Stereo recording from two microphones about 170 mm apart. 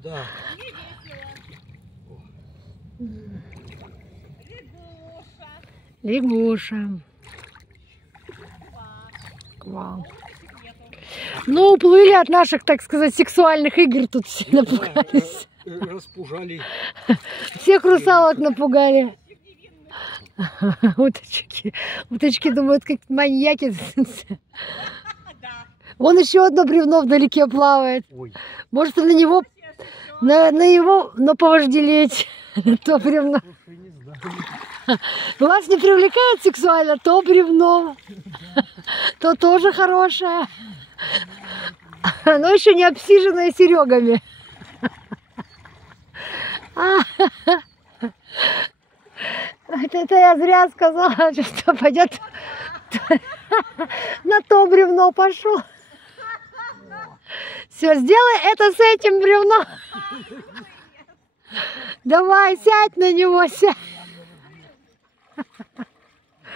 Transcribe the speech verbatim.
Да. Лягуша. Квал. Ну, уплыли от наших, так сказать, сексуальных игр тут все напугались. Распужали. Всех русалок напугали. Уточки. Уточки думают, как маньяки. Вон еще одно бревно вдалеке плавает. Ой. Может, на него, на, на его, но повожделеть. То бревно. Вас не привлекает сексуально то бревно, то тоже хорошее. Оно еще не обсиженное серегами. Это, это я зря сказала, что пойдет на то бревно пошел. Все, сделай это с этим бревном. Давай, сядь на него, сядь.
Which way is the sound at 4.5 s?
15° left (ahead or behind).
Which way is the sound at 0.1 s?
15° right (ahead or behind).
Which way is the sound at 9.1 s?
20° right (ahead or behind).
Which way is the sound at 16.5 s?
Centre (ahead or behind).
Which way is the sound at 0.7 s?
25° right (ahead or behind).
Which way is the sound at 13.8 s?
30° right (ahead or behind).